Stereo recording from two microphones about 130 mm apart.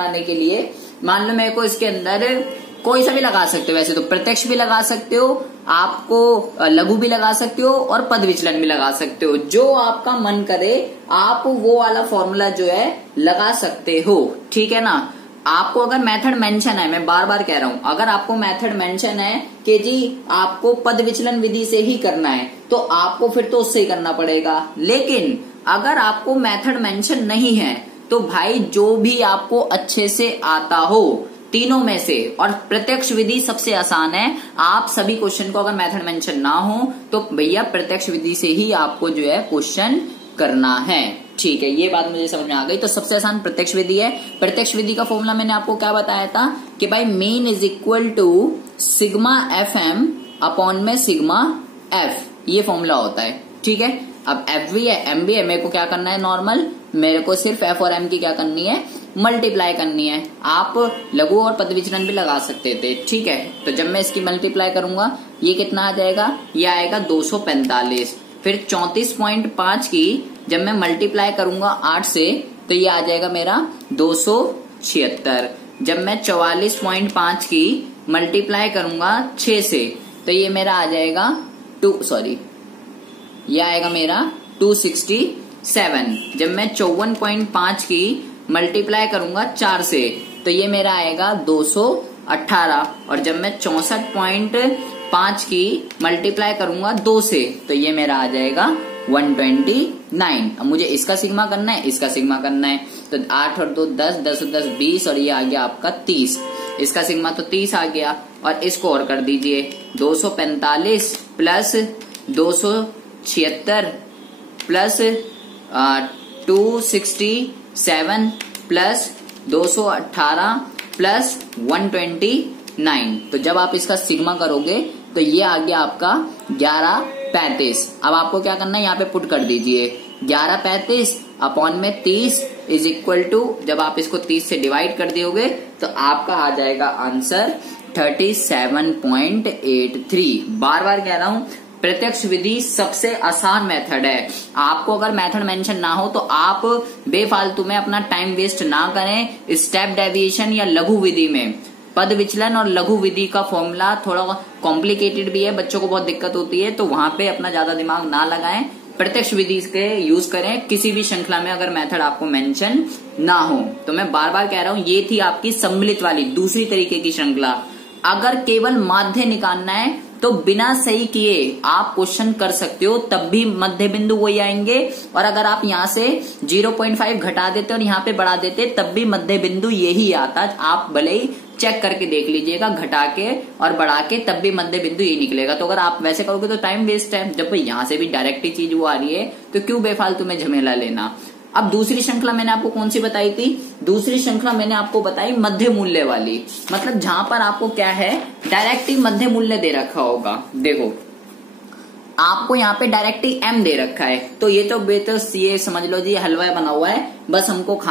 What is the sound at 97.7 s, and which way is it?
A woman's voice, 25° left (ahead or behind).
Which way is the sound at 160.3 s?
15° left (ahead or behind).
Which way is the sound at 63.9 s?
30° left (ahead or behind).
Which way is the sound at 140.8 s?
10° left (ahead or behind).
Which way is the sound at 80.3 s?
30° left (ahead or behind).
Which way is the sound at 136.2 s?
30° left (ahead or behind).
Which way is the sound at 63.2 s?
15° left (ahead or behind).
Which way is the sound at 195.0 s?
15° right (ahead or behind).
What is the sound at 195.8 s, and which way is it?
Speech, 15° left (ahead or behind).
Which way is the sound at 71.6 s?
30° left (ahead or behind).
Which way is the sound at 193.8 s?
30° right (ahead or behind).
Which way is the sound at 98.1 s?
15° left (ahead or behind).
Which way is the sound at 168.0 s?
15° left (ahead or behind).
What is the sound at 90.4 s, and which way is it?
A woman's voice, 30° left (ahead or behind).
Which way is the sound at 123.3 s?
25° left (ahead or behind).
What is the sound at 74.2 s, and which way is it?
Speech, 20° left (ahead or behind).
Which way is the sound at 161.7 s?
15° left (ahead or behind).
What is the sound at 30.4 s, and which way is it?
A woman's voice, 15° left (ahead or behind).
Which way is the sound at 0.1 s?
25° left (ahead or behind).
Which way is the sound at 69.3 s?
10° left (ahead or behind).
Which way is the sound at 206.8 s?
40° right (ahead or behind).